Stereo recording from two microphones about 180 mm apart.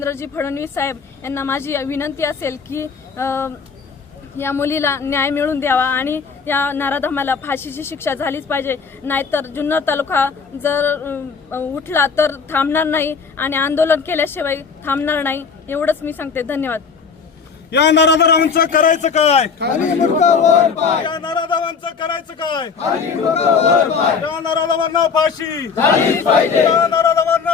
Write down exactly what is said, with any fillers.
देवेंद्रजी फडणवीस साहेब यांना माझी विनंती असेल की या मुलीला न्याय मिळवून द्यावा आणि या नराधमाला फाशीची शिक्षा झालीच पाहिजे, नाहीतर जुन्नर तालुका जर उठला तर थांबणार नाही आणि आंदोलन केल्याशिवाय थांबणार नाही, एवढंच मी सांगते. धन्यवाद. या नराधमांचं करायचं काय? या नराधमांचं करायचं काय? या नराधमांना फाशी. या नराधमांना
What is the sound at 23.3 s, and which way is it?
Speech, 35° left (ahead or behind).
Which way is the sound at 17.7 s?
75° left (ahead or behind).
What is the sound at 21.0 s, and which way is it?
Speech, 25° left (ahead or behind).